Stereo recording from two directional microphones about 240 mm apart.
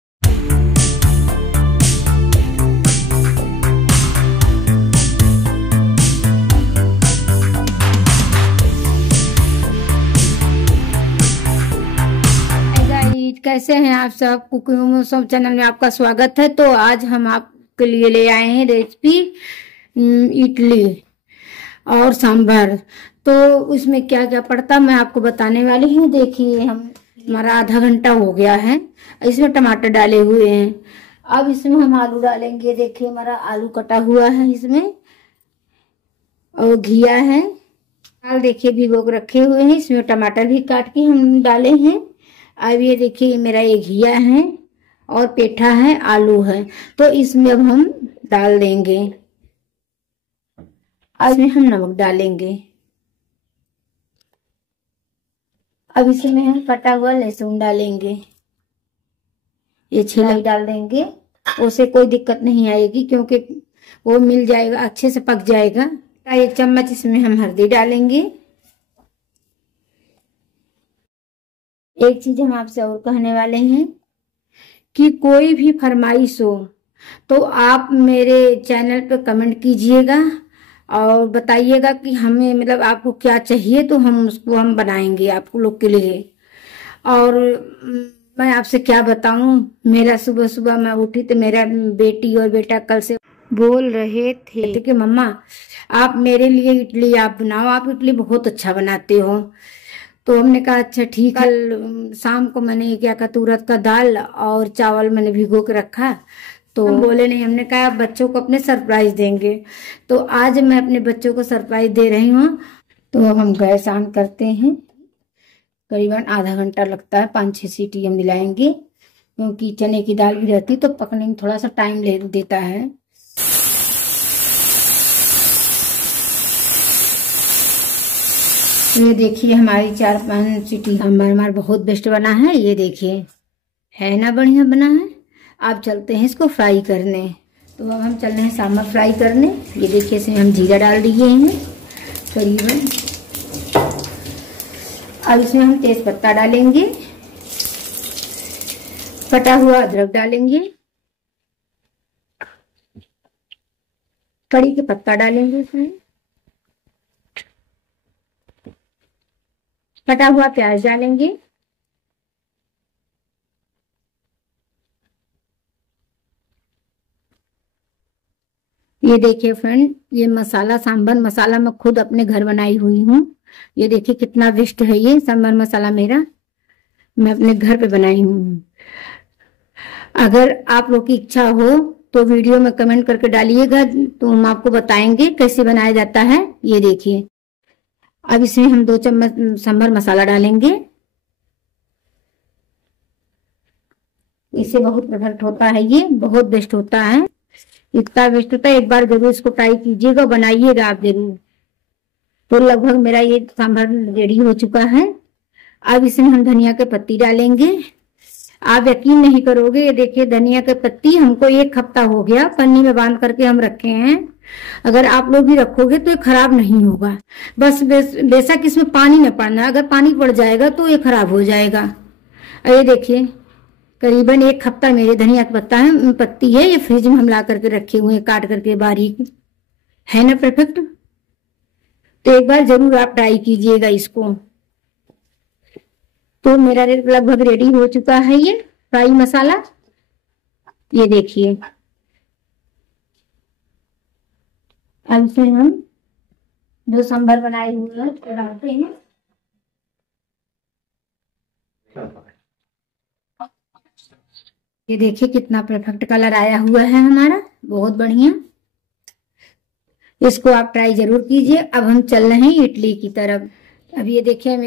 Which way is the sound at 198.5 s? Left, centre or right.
Left.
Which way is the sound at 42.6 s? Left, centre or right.
Left.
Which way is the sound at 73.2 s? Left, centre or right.
Left.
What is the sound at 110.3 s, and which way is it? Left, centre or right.
A woman's voice, left.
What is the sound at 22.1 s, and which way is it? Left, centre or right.
A woman's voice, left.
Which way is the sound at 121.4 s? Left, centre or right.
Left.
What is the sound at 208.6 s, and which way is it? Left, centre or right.
A man's voice, left.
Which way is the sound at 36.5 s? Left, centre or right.
Left.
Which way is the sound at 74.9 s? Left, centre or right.
Left.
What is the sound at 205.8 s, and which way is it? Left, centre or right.
A man's voice, left.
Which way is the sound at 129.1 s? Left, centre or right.
Left.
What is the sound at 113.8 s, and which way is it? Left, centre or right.
A woman's voice, left.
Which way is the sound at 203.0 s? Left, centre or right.
Left.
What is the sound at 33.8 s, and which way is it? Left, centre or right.
A woman's voice, left.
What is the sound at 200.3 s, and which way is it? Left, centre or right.
A man's voice, left.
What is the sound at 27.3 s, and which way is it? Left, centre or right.
A woman's voice, left.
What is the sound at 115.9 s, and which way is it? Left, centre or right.
A woman's voice, left.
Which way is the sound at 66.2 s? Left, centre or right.
Left.